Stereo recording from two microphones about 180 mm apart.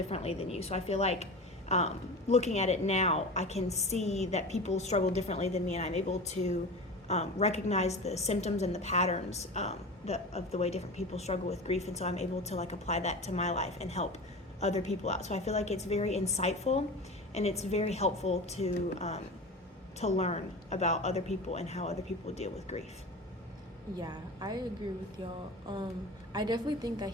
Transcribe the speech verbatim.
differently than you. So I feel like um, looking at it now, I can see that people struggle differently than me, and I'm able to um, recognize the symptoms and the patterns um, the, of the way different people struggle with grief. And so I'm able to like apply that to my life and help other people out. So I feel like it's very insightful, and it's very helpful to um, to learn about other people and how other people deal with grief. Yeah, I agree with y'all. Um, I definitely think that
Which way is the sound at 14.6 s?
40° left (ahead or behind).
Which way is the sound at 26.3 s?
25° right (ahead or behind).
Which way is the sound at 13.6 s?
35° left (ahead or behind).